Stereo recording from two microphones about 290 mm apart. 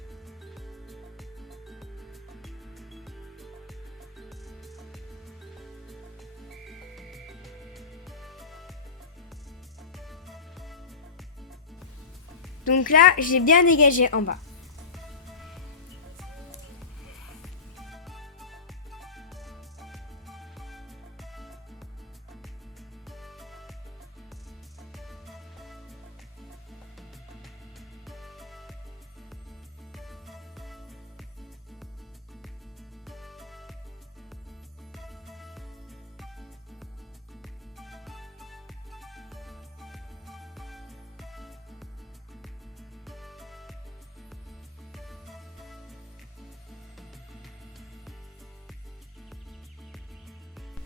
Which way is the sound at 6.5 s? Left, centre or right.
Centre.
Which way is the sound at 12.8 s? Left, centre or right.
Left.